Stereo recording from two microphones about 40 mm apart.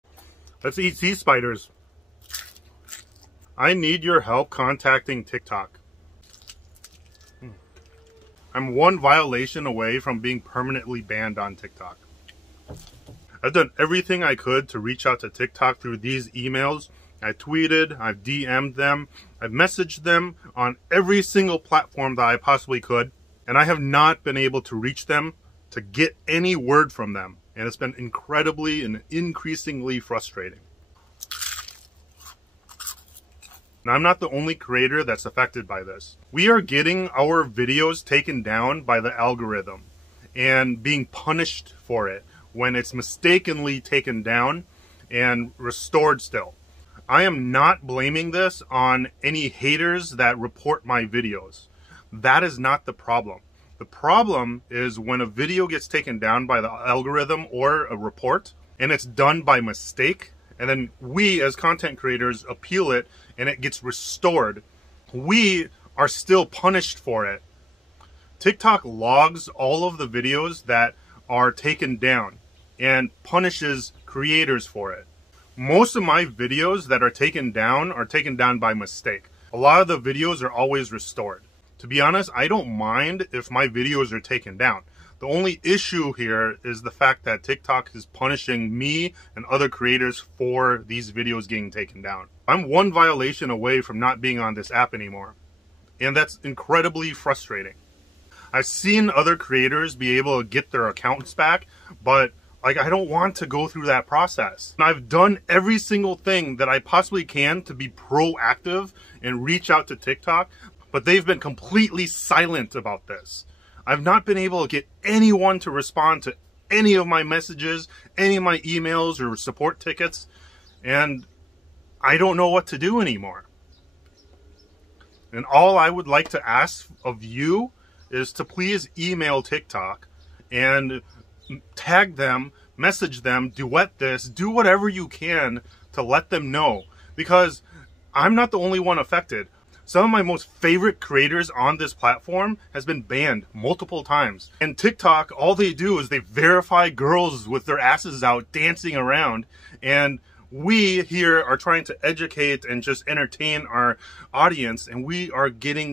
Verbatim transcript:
Let's eat sea spiders. I need your help contacting TikTok. I'm one violation away from being permanently banned on TikTok. I've done everything I could to reach out to TikTok through these emails. I tweeted, I've D M'd them, I've messaged them on every single platform that I possibly could, and I have not been able to reach them to get any word from them. And it's been incredibly and increasingly frustrating. Now, I'm not the only creator that's affected by this. We are getting our videos taken down by the algorithm and being punished for it when it's mistakenly taken down and restored still. I am not blaming this on any haters that report my videos. That is not the problem. The problem is when a video gets taken down by the algorithm or a report and it's done by mistake, and then we as content creators appeal it and it gets restored. We are still punished for it. TikTok logs all of the videos that are taken down and punishes creators for it. Most of my videos that are taken down are taken down by mistake. A lot of the videos are always restored. To be honest, I don't mind if my videos are taken down. The only issue here is the fact that TikTok is punishing me and other creators for these videos getting taken down. I'm one violation away from not being on this app anymore. And that's incredibly frustrating. I've seen other creators be able to get their accounts back, but like I don't want to go through that process. And I've done every single thing that I possibly can to be proactive and reach out to TikTok, but they've been completely silent about this. I've not been able to get anyone to respond to any of my messages, any of my emails or support tickets, and I don't know what to do anymore. And all I would like to ask of you is to please email TikTok and tag them, message them, duet this, do whatever you can to let them know, because I'm not the only one affected. Some of my most favorite creators on this platform has been banned multiple times. And TikTok, all they do is they verify girls with their asses out dancing around. And we here are trying to educate and just entertain our audience, and we are getting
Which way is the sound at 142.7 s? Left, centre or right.
Left.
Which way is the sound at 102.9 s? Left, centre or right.
Left.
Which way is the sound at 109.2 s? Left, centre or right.
Left.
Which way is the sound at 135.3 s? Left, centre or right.
Left.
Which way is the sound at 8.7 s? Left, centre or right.
Left.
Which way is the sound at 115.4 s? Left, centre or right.
Left.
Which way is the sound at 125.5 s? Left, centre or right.
Centre.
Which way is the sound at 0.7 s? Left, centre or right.
Left.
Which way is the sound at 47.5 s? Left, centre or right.
Centre.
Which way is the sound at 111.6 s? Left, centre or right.
Centre.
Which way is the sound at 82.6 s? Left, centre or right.
Left.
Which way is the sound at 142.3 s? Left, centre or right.
Left.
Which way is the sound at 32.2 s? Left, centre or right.
Left.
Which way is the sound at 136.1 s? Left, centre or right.
Centre.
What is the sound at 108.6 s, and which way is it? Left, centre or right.
Speech, left.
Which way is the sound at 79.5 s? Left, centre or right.
Centre.